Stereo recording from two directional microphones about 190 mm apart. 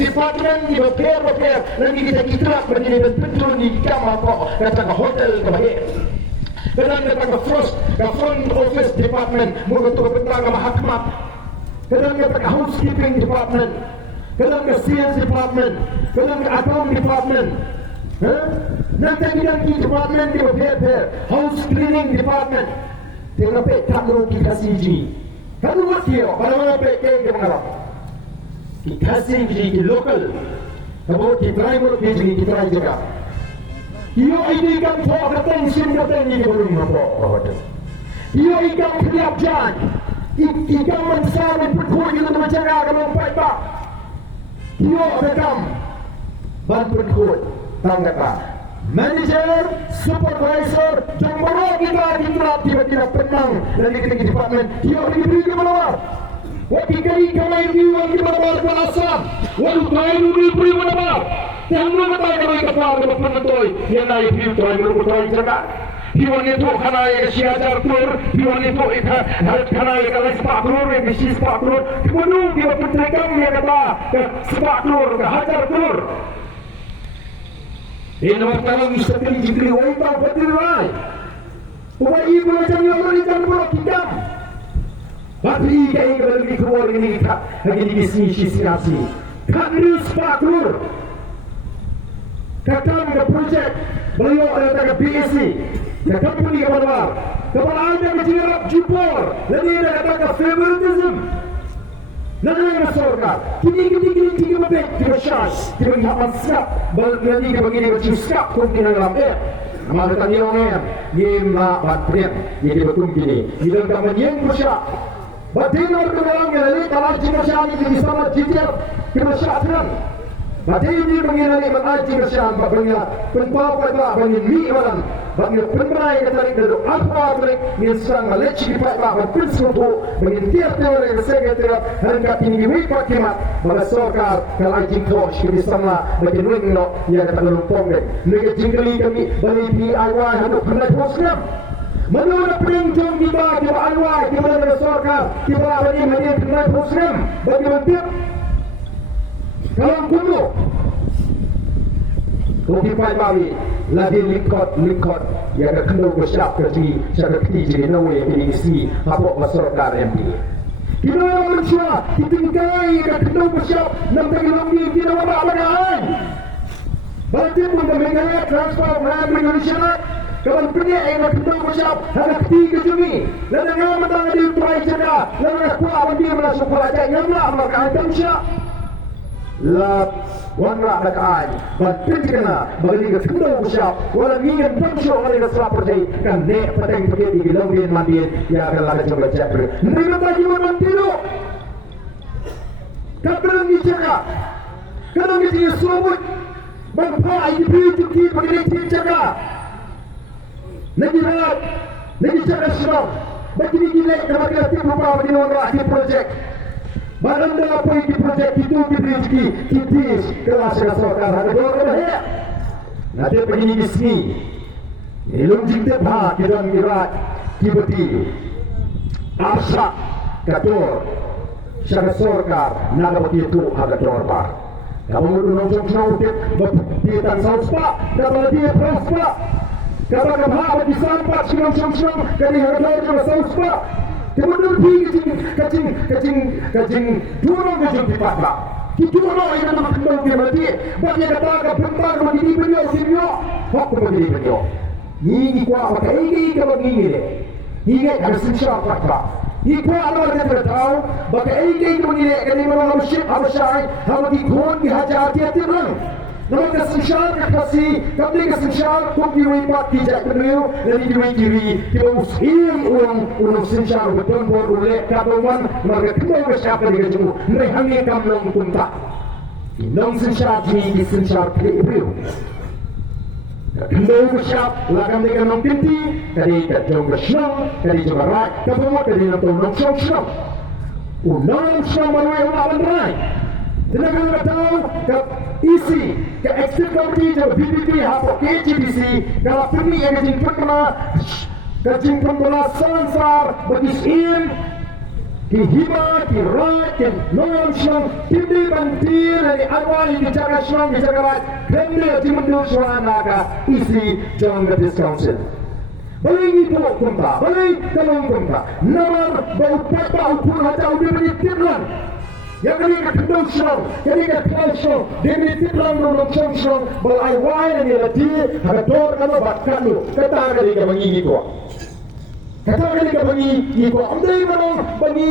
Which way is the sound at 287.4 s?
20° left (ahead or behind).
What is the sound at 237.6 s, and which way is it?
A man's voice, 20° left (ahead or behind).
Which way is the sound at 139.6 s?
20° left (ahead or behind).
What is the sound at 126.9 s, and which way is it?
A man's voice, 20° left (ahead or behind).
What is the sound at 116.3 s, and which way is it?
A man's voice, 20° left (ahead or behind).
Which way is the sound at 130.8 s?
20° left (ahead or behind).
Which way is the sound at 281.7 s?
20° left (ahead or behind).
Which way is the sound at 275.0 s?
25° left (ahead or behind).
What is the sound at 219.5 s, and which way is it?
A man's voice, 20° left (ahead or behind).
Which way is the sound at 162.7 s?
20° left (ahead or behind).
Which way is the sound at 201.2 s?
20° left (ahead or behind).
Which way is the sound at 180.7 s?
20° left (ahead or behind).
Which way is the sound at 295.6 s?
20° left (ahead or behind).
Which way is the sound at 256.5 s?
20° left (ahead or behind).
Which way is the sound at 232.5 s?
20° left (ahead or behind).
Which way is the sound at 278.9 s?
20° left (ahead or behind).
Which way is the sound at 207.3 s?
20° left (ahead or behind).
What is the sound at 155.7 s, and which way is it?
A man's voice, 20° left (ahead or behind).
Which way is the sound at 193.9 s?
20° left (ahead or behind).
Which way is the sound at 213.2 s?
20° left (ahead or behind).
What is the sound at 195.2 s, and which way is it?
A man's voice, 20° left (ahead or behind).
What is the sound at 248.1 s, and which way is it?
A man's voice, 20° left (ahead or behind).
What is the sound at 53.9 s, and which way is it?
A man's voice, 15° left (ahead or behind).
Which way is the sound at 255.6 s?
20° left (ahead or behind).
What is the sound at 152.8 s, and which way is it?
A man's voice, 20° left (ahead or behind).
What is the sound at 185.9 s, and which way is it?
A man's voice, 20° left (ahead or behind).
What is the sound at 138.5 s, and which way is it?
A man's voice, 20° left (ahead or behind).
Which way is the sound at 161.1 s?
20° left (ahead or behind).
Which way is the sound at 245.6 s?
20° left (ahead or behind).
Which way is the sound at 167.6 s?
20° left (ahead or behind).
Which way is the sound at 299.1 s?
25° left (ahead or behind).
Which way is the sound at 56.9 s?
25° left (ahead or behind).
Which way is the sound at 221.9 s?
20° left (ahead or behind).